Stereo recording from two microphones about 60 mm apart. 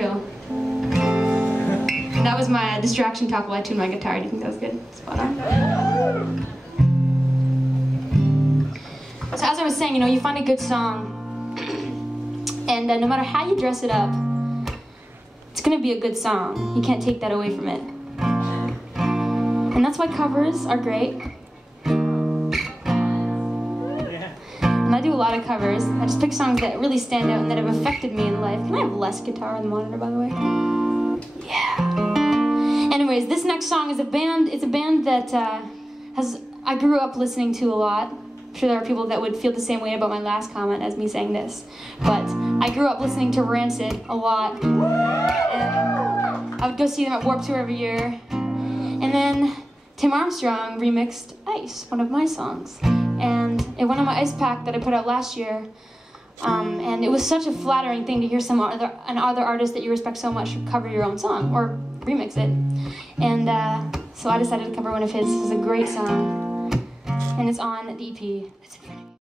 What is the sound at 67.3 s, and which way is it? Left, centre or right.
A woman's voice, centre.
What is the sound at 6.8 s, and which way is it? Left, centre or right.
Music, centre.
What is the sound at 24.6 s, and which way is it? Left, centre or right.
A woman's voice, centre.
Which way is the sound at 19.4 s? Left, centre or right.
Centre.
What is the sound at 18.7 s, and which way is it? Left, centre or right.
Music, centre.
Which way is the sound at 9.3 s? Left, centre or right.
Centre.